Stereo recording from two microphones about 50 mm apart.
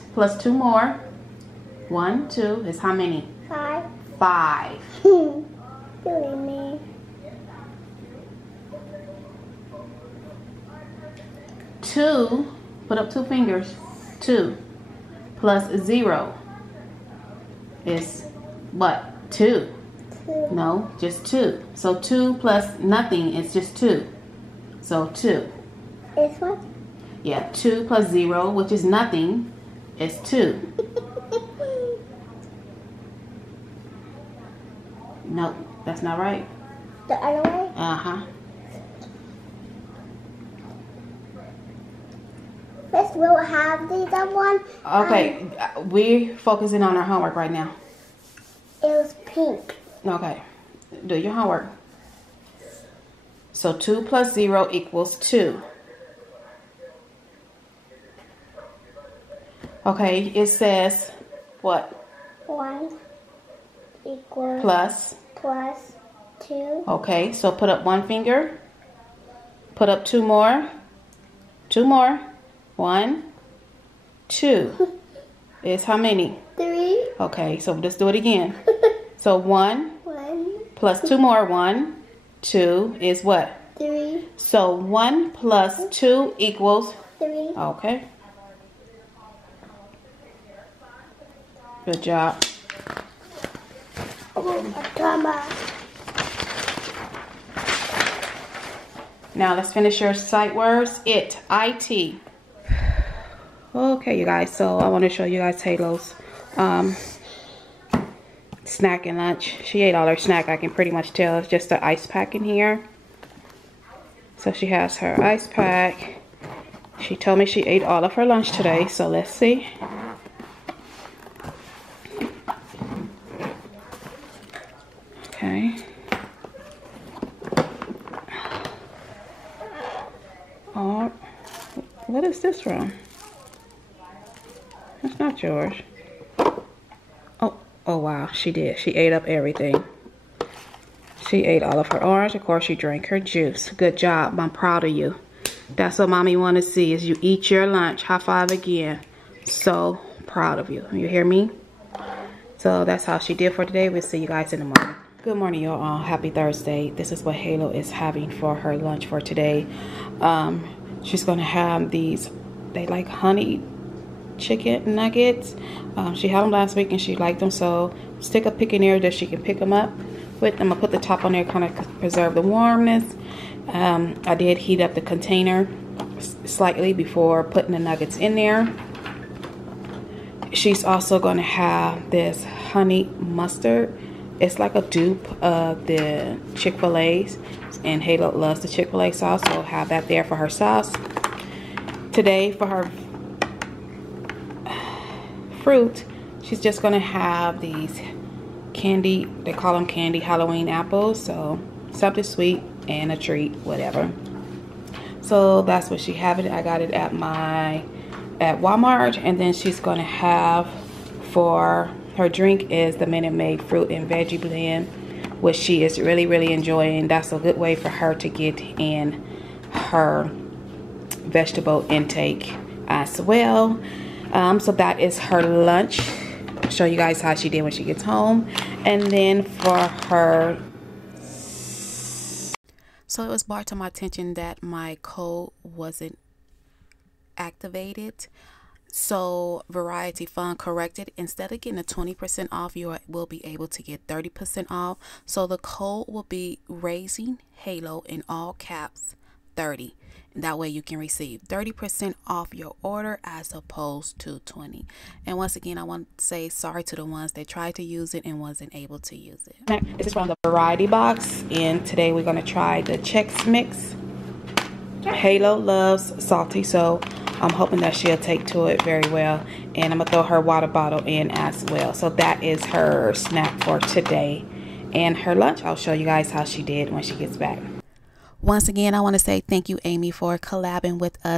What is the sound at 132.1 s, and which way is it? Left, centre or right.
Music, centre.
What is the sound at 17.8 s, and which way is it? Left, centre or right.
A woman's voice, centre.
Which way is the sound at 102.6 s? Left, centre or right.
Centre.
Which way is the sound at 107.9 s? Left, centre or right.
Centre.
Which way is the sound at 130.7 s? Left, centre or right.
Centre.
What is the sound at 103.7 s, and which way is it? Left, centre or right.
Speech, centre.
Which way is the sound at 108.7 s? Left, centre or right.
Centre.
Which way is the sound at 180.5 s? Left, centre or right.
Centre.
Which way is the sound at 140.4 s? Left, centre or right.
Centre.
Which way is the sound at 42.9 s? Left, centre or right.
Centre.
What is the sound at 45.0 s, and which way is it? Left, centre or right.
A woman's voice, left.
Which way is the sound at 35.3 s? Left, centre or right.
Centre.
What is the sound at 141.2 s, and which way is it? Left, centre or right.
Speech, centre.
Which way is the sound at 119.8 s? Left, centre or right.
Centre.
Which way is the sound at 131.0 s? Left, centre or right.
Centre.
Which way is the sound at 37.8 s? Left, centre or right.
Left.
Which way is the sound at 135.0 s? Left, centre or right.
Centre.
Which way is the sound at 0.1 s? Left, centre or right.
Centre.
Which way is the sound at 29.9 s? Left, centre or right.
Centre.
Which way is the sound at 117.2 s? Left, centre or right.
Centre.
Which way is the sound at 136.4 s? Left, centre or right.
Centre.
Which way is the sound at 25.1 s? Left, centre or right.
Centre.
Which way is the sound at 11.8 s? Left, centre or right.
Centre.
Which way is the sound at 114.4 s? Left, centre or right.
Centre.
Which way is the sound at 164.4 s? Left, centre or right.
Centre.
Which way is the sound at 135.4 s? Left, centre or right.
Centre.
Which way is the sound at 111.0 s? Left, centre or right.
Centre.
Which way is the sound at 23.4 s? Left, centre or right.
Centre.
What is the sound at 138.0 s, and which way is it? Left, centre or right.
Speech, centre.